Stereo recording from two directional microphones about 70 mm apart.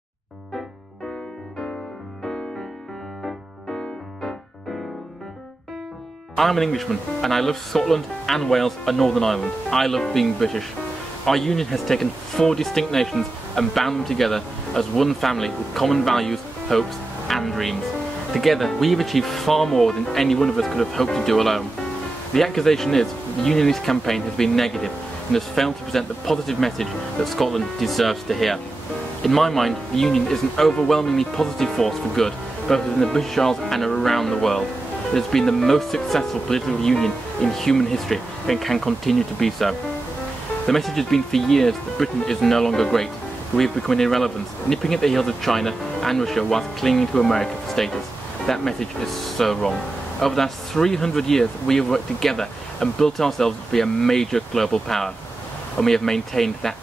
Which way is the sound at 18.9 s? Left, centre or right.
Centre.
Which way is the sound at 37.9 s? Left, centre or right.
Centre.